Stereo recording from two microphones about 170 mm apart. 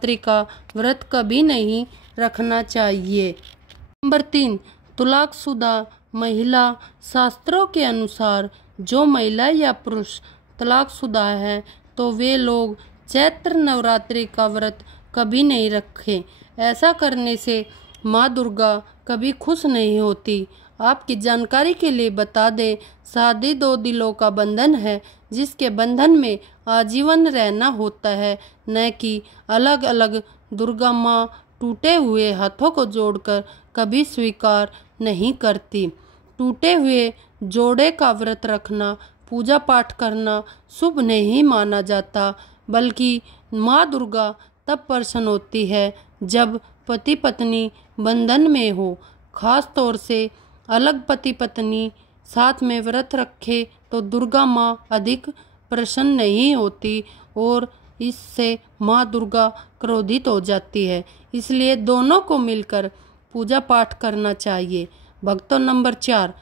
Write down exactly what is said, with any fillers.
नवरात्रि का व्रत कभी नहीं रखना चाहिए। नंबर तीन, तलाकशुदा महिला। शास्त्रों के अनुसार जो महिला या पुरुष तलाकशुदा है तो वे लोग चैत्र नवरात्रि का व्रत कभी नहीं रखें। ऐसा करने से माँ दुर्गा कभी खुश नहीं होती। आपकी जानकारी के लिए बता दें, शादी दो दिलों का बंधन है, जिसके बंधन में आजीवन रहना होता है, न कि अलग अलग। दुर्गा माँ टूटे हुए हाथों को जोड़कर कभी स्वीकार नहीं करती। टूटे हुए जोड़े का व्रत रखना, पूजा पाठ करना शुभ नहीं माना जाता, बल्कि माँ दुर्गा तब प्रसन्न होती है जब पति पत्नी बंधन में हो। खास तौर से अलग पति पत्नी साथ में व्रत रखे तो दुर्गा माँ अधिक प्रसन्न नहीं होती और इससे माँ दुर्गा क्रोधित हो जाती है। इसलिए दोनों को मिलकर पूजा पाठ करना चाहिए। भक्तों, नंबर चार,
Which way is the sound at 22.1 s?
45° right (ahead or behind).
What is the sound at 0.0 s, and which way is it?
A woman's voice, 35° right (ahead or behind).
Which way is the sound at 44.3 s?
45° right (ahead or behind).